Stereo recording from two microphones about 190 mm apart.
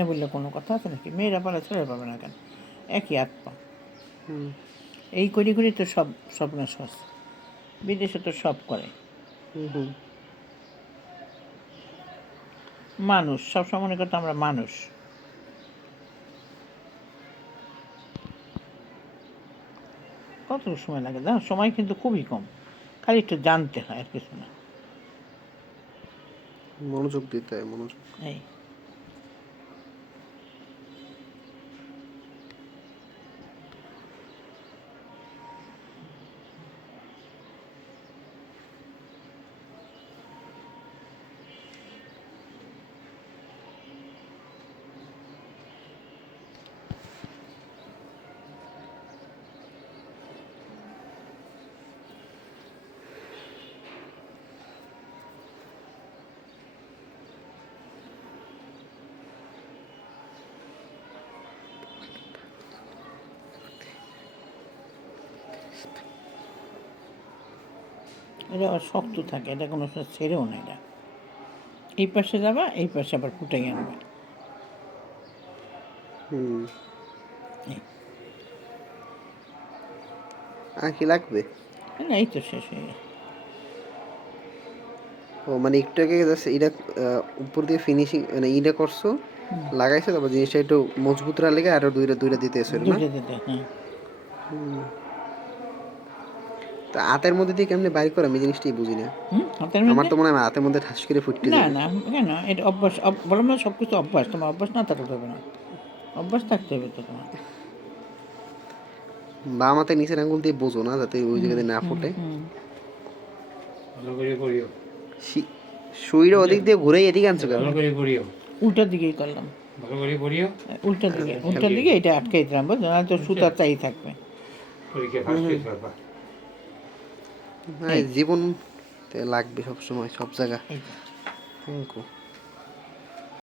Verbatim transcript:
বললে কোনো কথা আছে নাকি? মেয়েরা পালা ছেলেরা পাবে না কেন? একই আত্মা। এই করি করি তো সব স্বপ্ন সস, বিদেশে তো সব করে মানুষ। সবসময় মনে করতো আমরা মানুষ। কত সময় লাগে? না, সময় কিন্তু খুবই কম, খালি একটু জানতে হয়, আর কিছু না, মনোযোগ দিতে হয়। মনোযোগ এই এটা আবার শক্ত থাকে, এটা কোনো ছেড়েও না। এটা এই পাশে যাবা, এই পাশে আবার ফুটাই আনবে। আর কি লাগবে? না, এই তো শেষ হয়ে গেছে। ও মানে একটু আগে জাস্ট এটা উপর দিয়ে ফিনিশিং মানে এটা করছো, লাগাইছো, তারপর জিনিসটা একটু মজবুত রাখা লাগে আরো দুইটা দুইটা দিতে এসে না? দুইটা দিতে, হ্যাঁ। তো হাতের মধ্যে দিয়ে কেমনে বাইর করে আমি জিনিসটাই বুঝি না। আমার তো মনে হয় হাতের মধ্যে ঠাস করে ফুটতে যায়। না না, কেন? এটা অভ্যাস, বললাম না সব কিছু অভ্যাস। তোমার অভ্যাস না থাকতে হবে না, অভ্যাস থাকতে হবে তো তোমার। বাম হাতে নিচের আঙ্গুল দিয়ে বোঝো না, যাতে ওই জায়গাতে না ফুটে। ভালো করে করিও। সুইটা ওদিক দিয়ে ঘুরে এদিকে আনছো কেন? ভালো করে করিও। উল্টা দিকেই করলাম। ভালো করে করিও। উল্টা দিকে, উল্টা দিকে এটা আটকাই দিলাম, বুঝছো না? তো সুতা চাই থাকবে। পরীক্ষা ফার্স্ট পেজ পাবা। হ্যাঁ, জীবন লাগবে সব সময়, সব জায়গা। Thank you.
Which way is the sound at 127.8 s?
5° right (ahead or behind).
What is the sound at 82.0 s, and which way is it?
Speech, 30° left (ahead or behind).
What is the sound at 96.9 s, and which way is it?
A man's voice, 5° right (ahead or behind).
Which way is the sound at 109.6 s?
5° right (ahead or behind).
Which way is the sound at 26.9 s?
10° right (ahead or behind).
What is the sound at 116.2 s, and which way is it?
Speech, 5° right (ahead or behind).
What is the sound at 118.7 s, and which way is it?
Speech, 30° left (ahead or behind).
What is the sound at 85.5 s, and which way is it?
Speech, 10° right (ahead or behind).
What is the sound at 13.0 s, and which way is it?
Speech, 10° left (ahead or behind).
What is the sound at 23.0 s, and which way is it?
Speech, 10° left (ahead or behind).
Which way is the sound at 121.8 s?
45° left (ahead or behind).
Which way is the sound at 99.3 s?
30° left (ahead or behind).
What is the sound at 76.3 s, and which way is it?
Speech, 5° right (ahead or behind).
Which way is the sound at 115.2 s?
45° right (ahead or behind).